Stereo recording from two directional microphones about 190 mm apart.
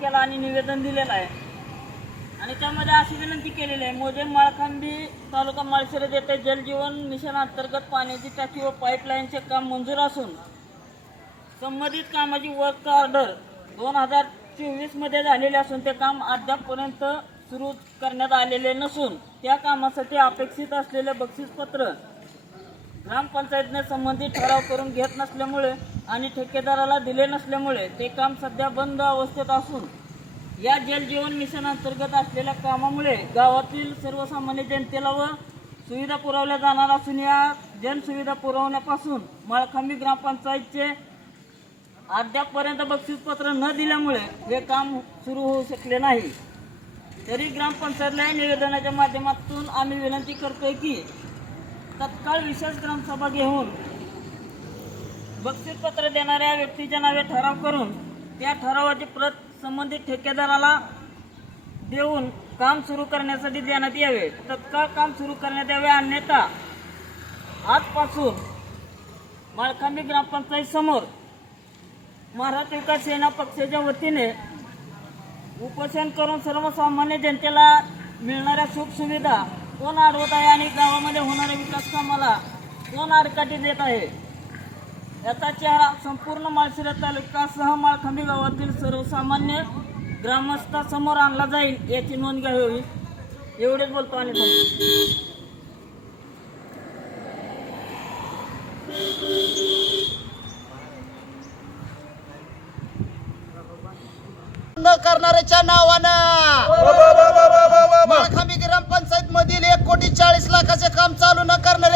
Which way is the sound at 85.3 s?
20° right (ahead or behind).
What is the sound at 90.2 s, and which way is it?
A man's voice, 20° right (ahead or behind).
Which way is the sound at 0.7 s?
5° left (ahead or behind).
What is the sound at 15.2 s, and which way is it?
A man's voice, 20° right (ahead or behind).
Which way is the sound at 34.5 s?
20° right (ahead or behind).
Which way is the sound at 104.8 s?
10° left (ahead or behind).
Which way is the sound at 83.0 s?
20° right (ahead or behind).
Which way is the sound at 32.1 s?
20° right (ahead or behind).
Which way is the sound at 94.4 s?
25° left (ahead or behind).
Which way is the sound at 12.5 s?
10° right (ahead or behind).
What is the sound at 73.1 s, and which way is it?
A woman's voice, 15° right (ahead or behind).